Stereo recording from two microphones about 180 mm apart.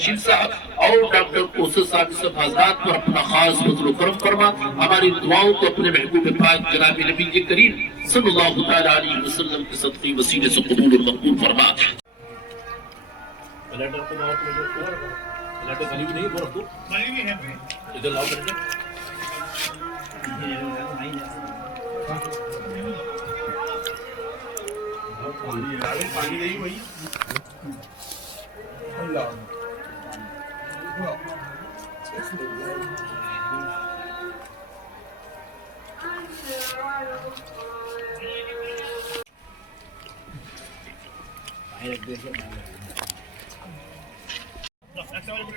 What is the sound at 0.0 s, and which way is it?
A man's voice, 90° left.